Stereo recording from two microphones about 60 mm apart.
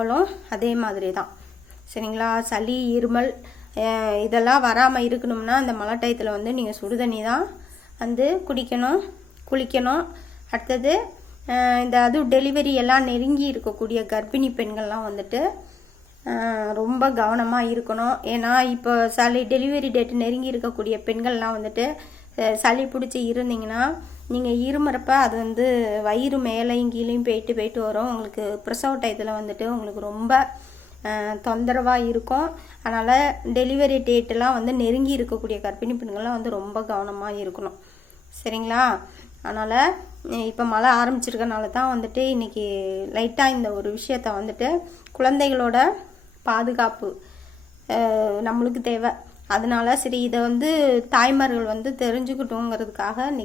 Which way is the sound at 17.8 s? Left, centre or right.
Right.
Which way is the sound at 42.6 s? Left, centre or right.
Centre.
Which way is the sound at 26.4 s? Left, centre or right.
Centre.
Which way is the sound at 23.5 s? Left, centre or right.
Right.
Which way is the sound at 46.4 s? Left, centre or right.
Right.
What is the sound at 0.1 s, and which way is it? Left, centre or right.
A woman's voice, right.